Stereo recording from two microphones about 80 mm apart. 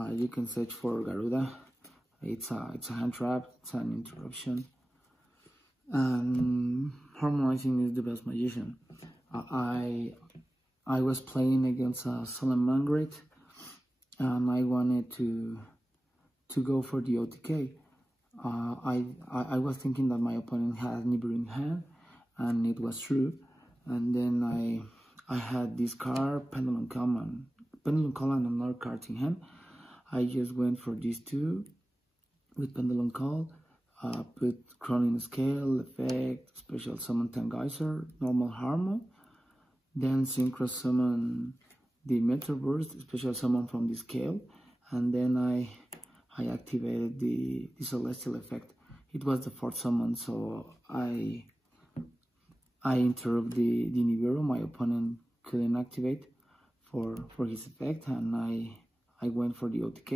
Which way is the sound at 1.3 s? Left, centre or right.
Centre.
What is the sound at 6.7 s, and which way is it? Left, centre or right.
Speech, centre.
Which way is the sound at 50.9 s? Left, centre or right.
Left.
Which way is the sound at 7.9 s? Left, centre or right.
Centre.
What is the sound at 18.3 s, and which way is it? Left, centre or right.
Speech, left.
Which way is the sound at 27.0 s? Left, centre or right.
Centre.